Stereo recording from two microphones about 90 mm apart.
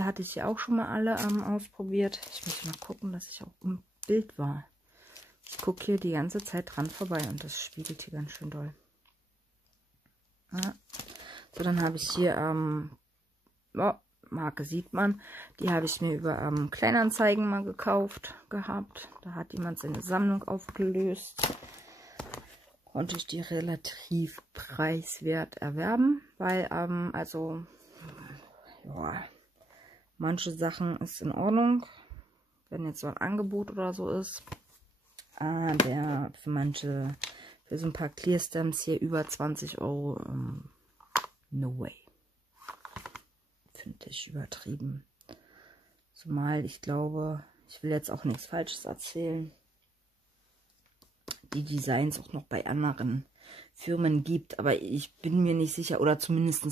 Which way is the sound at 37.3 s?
60° right (ahead or behind).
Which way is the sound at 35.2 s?
60° right (ahead or behind).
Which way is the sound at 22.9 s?
65° right (ahead or behind).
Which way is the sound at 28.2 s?
60° right (ahead or behind).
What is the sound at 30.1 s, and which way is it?
Speech, 75° right (ahead or behind).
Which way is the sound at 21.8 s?
40° right (ahead or behind).